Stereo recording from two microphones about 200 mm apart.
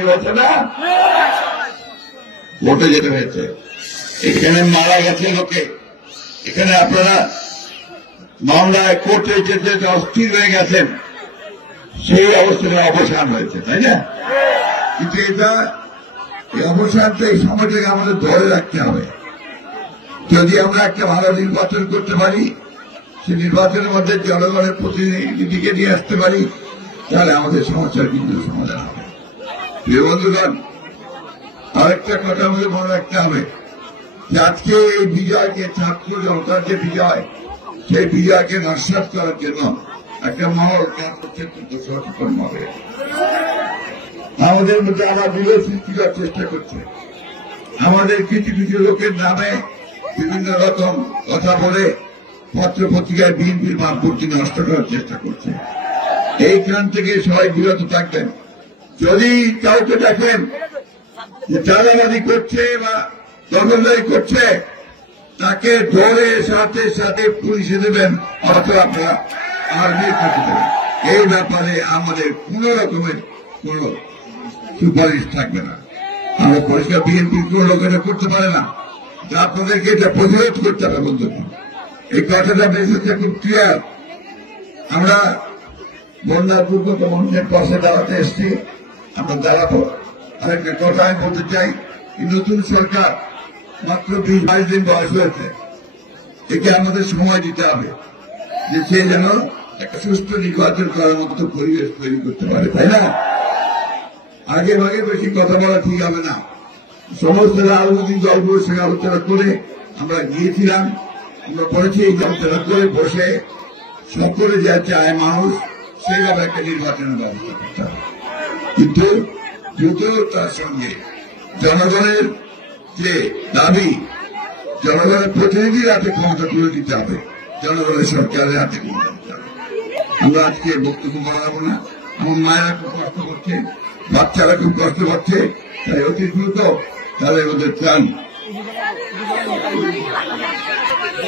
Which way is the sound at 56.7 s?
60° right (ahead or behind).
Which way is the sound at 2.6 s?
65° right (ahead or behind).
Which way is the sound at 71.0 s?
60° right (ahead or behind).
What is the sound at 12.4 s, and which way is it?
A man's voice, 60° right (ahead or behind).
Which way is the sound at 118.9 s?
60° right (ahead or behind).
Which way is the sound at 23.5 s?
60° right (ahead or behind).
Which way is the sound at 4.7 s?
35° right (ahead or behind).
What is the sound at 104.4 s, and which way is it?
A man's voice, 60° right (ahead or behind).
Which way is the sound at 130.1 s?
55° right (ahead or behind).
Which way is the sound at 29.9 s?
60° right (ahead or behind).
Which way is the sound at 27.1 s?
60° right (ahead or behind).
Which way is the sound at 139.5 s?
30° right (ahead or behind).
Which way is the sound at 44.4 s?
45° right (ahead or behind).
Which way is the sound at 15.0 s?
70° right (ahead or behind).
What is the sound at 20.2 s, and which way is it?
A man's voice, 60° right (ahead or behind).